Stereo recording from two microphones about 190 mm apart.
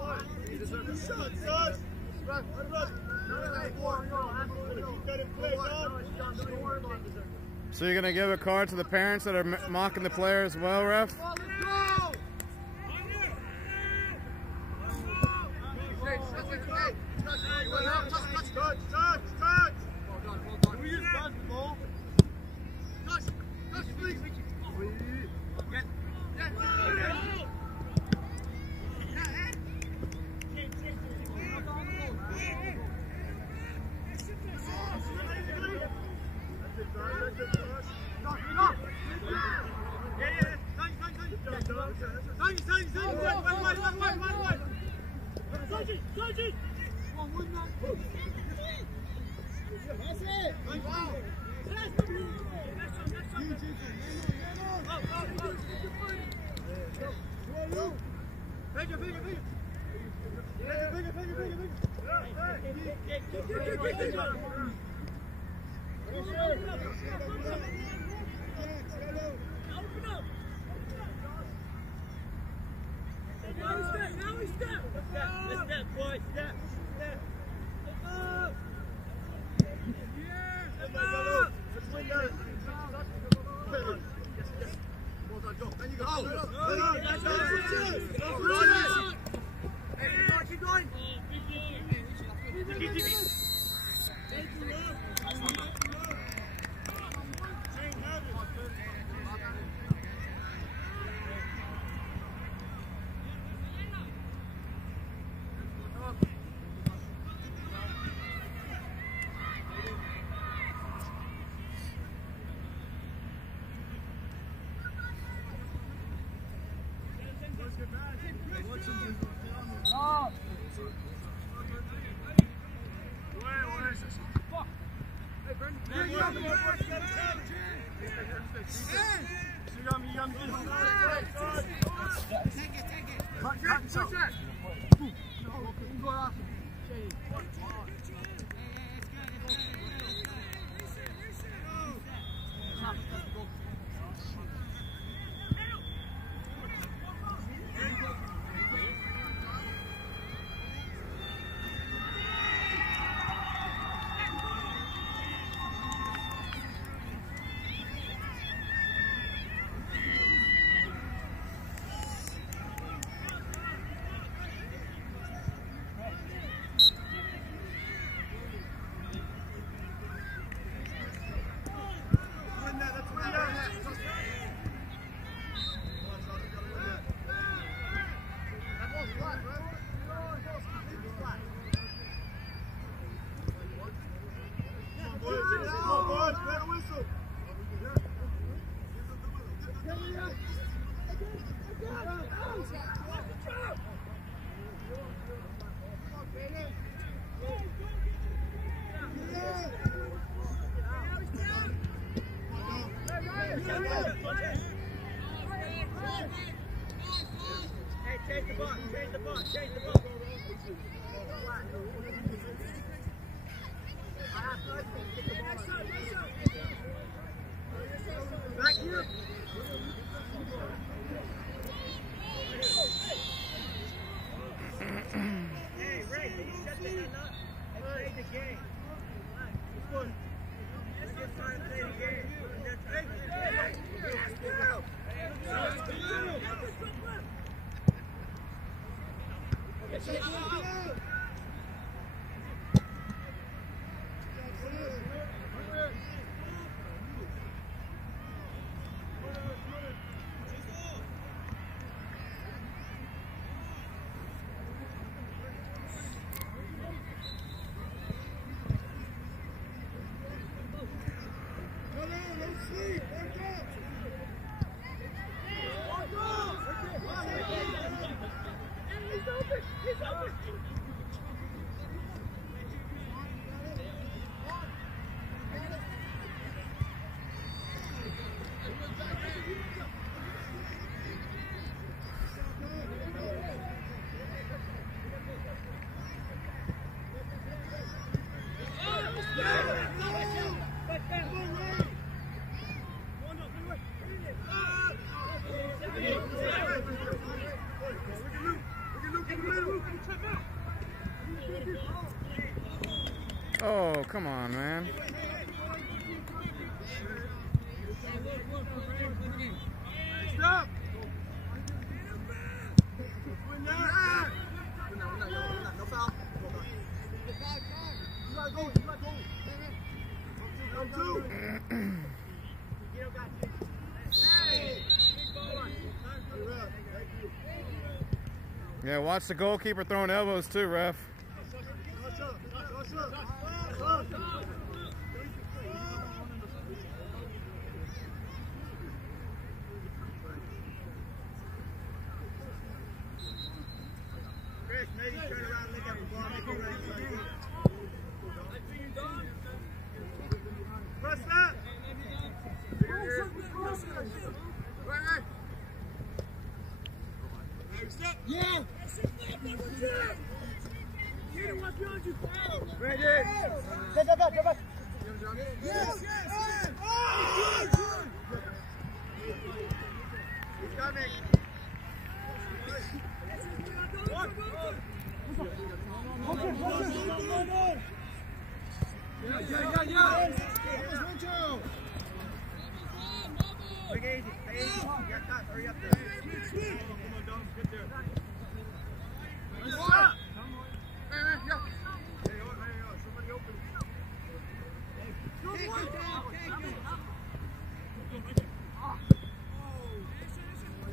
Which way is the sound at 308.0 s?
30° left (ahead or behind).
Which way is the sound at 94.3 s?
30° left (ahead or behind).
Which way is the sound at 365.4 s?
55° right (ahead or behind).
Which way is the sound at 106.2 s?
5° right (ahead or behind).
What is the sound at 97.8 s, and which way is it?
Vehicle, 35° left (ahead or behind).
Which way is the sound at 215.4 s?
15° left (ahead or behind).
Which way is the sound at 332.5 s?
20° right (ahead or behind).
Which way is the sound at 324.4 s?
25° right (ahead or behind).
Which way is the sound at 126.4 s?
30° left (ahead or behind).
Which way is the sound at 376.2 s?
25° right (ahead or behind).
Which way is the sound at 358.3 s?
35° left (ahead or behind).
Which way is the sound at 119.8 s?
5° left (ahead or behind).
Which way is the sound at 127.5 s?
60° left (ahead or behind).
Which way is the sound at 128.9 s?
50° left (ahead or behind).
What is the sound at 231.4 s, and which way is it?
Vehicle, 10° left (ahead or behind).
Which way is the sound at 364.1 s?
35° right (ahead or behind).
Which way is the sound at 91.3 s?
35° left (ahead or behind).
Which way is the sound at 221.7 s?
25° right (ahead or behind).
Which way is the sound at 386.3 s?
55° right (ahead or behind).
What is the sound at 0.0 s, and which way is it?
Vehicle, 10° right (ahead or behind).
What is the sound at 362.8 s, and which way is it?
Speech, 15° left (ahead or behind).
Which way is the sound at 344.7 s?
15° left (ahead or behind).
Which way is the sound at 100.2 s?
65° right (ahead or behind).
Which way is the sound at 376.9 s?
25° right (ahead or behind).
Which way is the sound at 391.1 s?
Centre (ahead or behind).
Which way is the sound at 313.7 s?
20° left (ahead or behind).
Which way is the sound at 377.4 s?
35° right (ahead or behind).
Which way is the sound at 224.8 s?
5° left (ahead or behind).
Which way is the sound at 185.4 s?
5° right (ahead or behind).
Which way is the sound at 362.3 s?
30° left (ahead or behind).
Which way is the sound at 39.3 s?
Centre (ahead or behind).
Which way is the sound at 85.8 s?
Centre (ahead or behind).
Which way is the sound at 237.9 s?
15° right (ahead or behind).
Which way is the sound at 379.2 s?
25° left (ahead or behind).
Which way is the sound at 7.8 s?
15° right (ahead or behind).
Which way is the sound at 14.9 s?
25° left (ahead or behind).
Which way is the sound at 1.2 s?
15° right (ahead or behind).